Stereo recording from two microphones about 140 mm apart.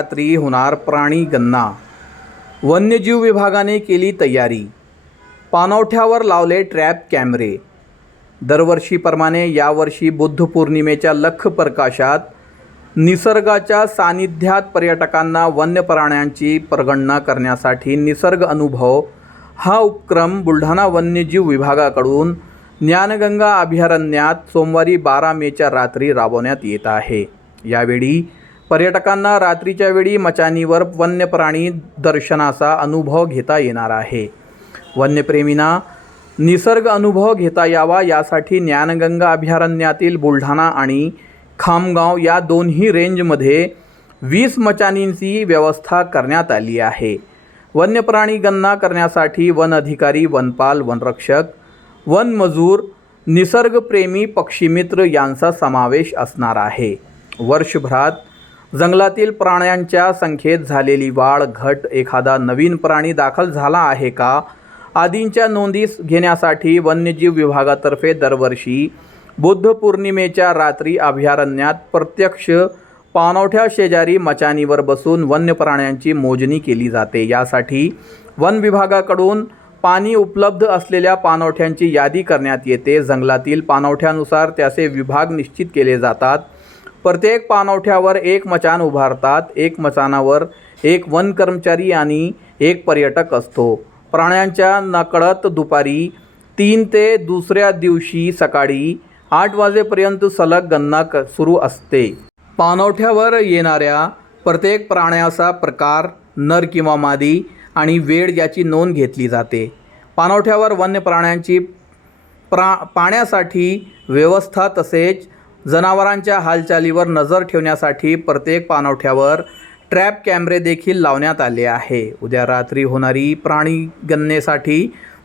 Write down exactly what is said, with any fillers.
रात्री होणार प्राणी गणना. वन्यजीव विभागाने केली तयारी. पाणवठ्यावर लावले ट्रॅप कॅमेरे. दरवर्षीप्रमाणे यावर्षी बुद्ध पौर्णिमेच्या लख प्रकाशात निसर्गाच्या सानिध्यात पर्यटकांना वन्य प्राण्यांची परगणना करण्यासाठी निसर्ग अनुभव हा उपक्रम बुलढाणा वन्यजीव विभागाकडून ज्ञानगंगा अभयारण्यात सोमवारी बारा मेच्या रात्री राबवण्यात येत आहे. यावेळी पर्यटकांना रात्रीच्या वेळी मचानीवर वन्य प्राणी दर्शनाचा अनुभव घेता येणार आहे. वन्यप्रेमींना निसर्ग अनुभव घेता यावा यासाठी ज्ञानगंगा अभयारण्यातील बुलढाणा आणि खामगाव या दोन्ही रेंजमध्ये वीस मचानींची व्यवस्था करण्यात आली आहे. वन्यप्राणी गणना करण्यासाठी वन अधिकारी, वनपाल, वनरक्षक, वनमजूर, निसर्गप्रेमी, पक्षीमित्र यांचा समावेश असणार आहे. वर्षभरात जंगलातील प्राण्यांच्या संख्येत झालेली वाढ, घट, एखादा नवीन प्राणी दाखल झाला आहे का आदींच्या नोंदी घेण्यासाठी वन्यजीव विभागातर्फे दरवर्षी बुद्ध पौर्णिमेच्या रात्री अभयारण्यात प्रत्यक्ष पाणवठ्या शेजारी मचानीवर बसून वन्य प्राण्यांची मोजणी केली जाते. यासाठी वन विभागाकडून पाणी उपलब्ध असलेल्या पाणवठ्यांची यादी करण्यात येते. जंगलातील पाणवठ्यानुसार त्याचे विभाग निश्चित केले जातात. प्रत्येक पाणवठ्यावर एक मचान उभारतात. एक मचानावर एक वन कर्मचारी आणि एक पर्यटक असतो. प्राण्यांच्या नकळत दुपारी तीन ते दुसऱ्या दिवशी सकाळी आठ वाजेपर्यंत सलग गणना क सुरू असते. पाणवठ्यावर येणाऱ्या प्रत्येक प्राण्याचा प्रकार, नर किंवा मादी आणि वेळ याची नोंद घेतली जाते. पाणवठ्यावर वन्य प्राण्यांची प्रा पाण्यासाठी व्यवस्था तसेच जनावरांच्या हालचालीवर नजर ठेवण्यासाठी प्रत्येक पाणवठ्यावर ट्रॅप कॅमेरे देखील लावण्यात आले आहे. उद्या रात्री होणारी प्राणी गणनेसाठी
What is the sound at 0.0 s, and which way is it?
Speech, 20° left (ahead or behind).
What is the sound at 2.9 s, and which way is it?
Speech, 25° left (ahead or behind).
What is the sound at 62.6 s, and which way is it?
Speech, 15° left (ahead or behind).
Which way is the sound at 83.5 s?
10° left (ahead or behind).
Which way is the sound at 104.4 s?
25° left (ahead or behind).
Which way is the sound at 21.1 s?
15° left (ahead or behind).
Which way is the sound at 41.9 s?
15° left (ahead or behind).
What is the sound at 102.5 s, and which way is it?
Speech, 30° left (ahead or behind).